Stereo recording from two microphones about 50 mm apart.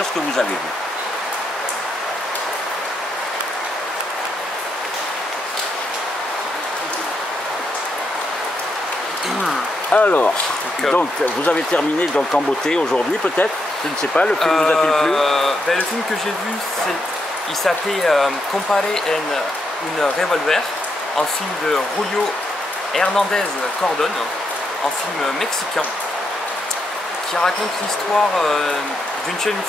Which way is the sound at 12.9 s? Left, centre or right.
Left.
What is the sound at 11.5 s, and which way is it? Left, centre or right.
Speech, left.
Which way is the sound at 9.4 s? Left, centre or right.
Left.